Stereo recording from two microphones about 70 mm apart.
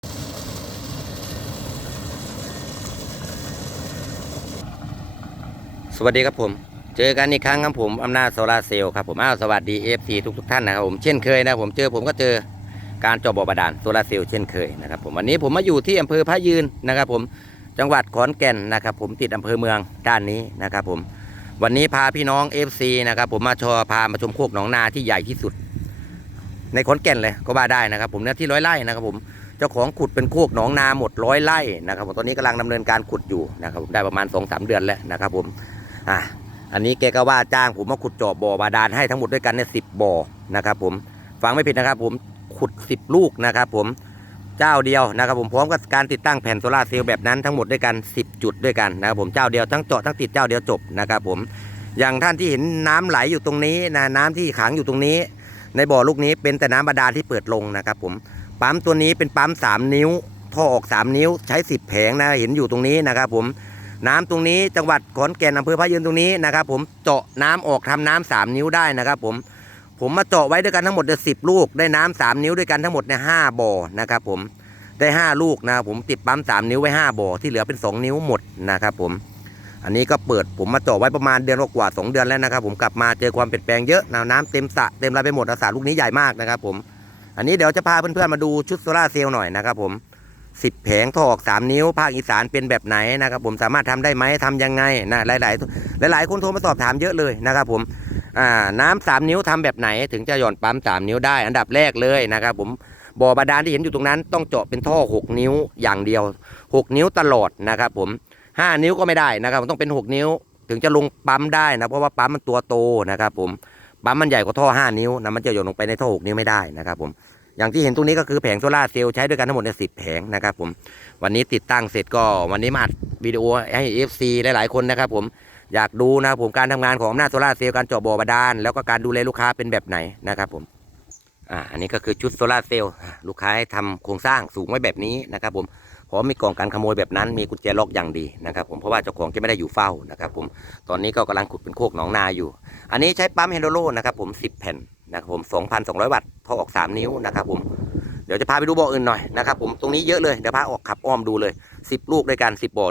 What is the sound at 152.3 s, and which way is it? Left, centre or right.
Speech, left.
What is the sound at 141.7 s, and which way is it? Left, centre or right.
Speech, left.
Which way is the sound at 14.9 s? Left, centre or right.
Centre.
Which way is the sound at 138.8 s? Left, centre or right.
Left.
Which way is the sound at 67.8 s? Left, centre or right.
Left.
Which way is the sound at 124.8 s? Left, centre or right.
Centre.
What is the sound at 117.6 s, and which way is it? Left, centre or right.
Speech, left.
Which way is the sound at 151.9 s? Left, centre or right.
Left.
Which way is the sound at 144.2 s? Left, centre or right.
Left.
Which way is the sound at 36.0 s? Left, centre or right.
Left.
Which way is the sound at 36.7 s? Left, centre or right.
Left.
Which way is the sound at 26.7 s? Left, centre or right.
Left.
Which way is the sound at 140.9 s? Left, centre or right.
Left.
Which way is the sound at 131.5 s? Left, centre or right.
Left.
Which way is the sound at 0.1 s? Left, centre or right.
Centre.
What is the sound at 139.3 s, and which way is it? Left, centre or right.
Speech, left.